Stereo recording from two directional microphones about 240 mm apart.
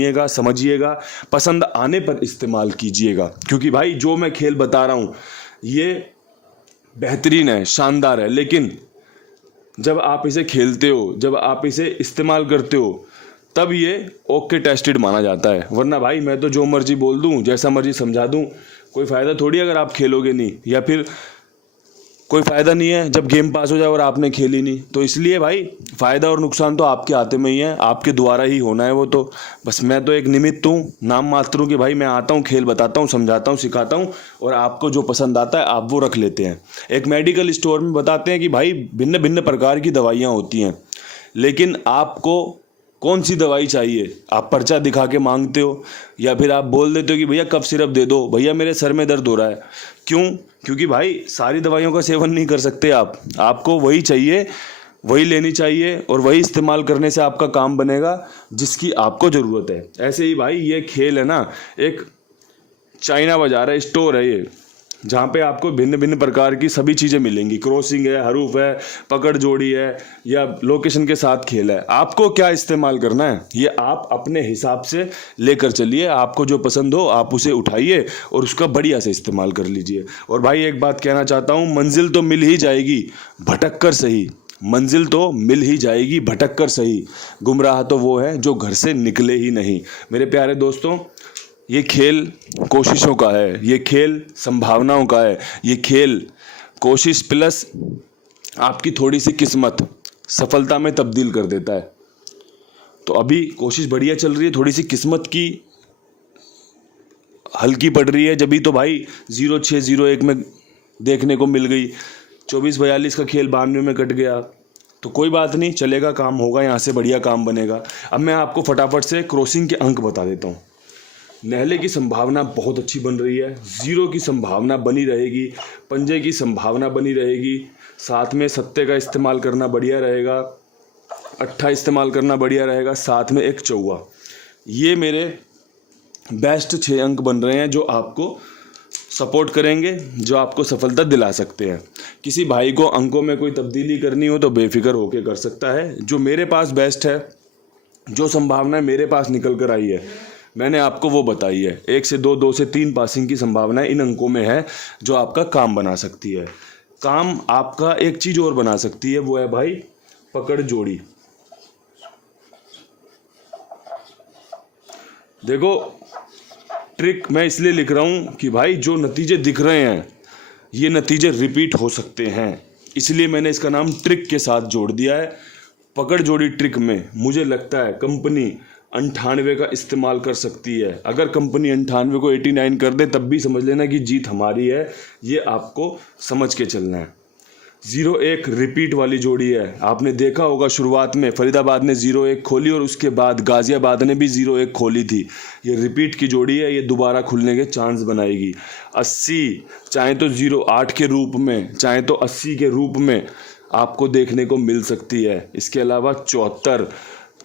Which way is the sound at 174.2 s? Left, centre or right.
Left.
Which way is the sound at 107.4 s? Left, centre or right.
Left.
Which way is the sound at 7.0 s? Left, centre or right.
Left.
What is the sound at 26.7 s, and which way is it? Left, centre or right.
A man's voice, centre.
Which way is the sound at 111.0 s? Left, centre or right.
Left.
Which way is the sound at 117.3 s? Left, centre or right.
Left.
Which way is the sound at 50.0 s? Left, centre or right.
Left.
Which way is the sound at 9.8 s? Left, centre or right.
Left.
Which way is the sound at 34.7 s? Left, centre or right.
Centre.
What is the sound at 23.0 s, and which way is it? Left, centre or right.
A man's voice, left.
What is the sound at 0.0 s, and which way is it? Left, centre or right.
A man's voice, left.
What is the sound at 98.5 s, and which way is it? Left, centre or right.
Speech, left.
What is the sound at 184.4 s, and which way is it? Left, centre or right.
Speech, left.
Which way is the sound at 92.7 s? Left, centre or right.
Left.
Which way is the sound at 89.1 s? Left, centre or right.
Left.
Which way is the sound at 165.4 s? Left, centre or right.
Left.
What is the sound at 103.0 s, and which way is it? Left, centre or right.
Speech, left.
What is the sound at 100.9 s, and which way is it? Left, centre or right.
Speech, centre.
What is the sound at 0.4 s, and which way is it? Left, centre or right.
Speech, left.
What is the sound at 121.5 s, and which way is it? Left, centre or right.
Speech, left.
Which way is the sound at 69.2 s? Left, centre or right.
Left.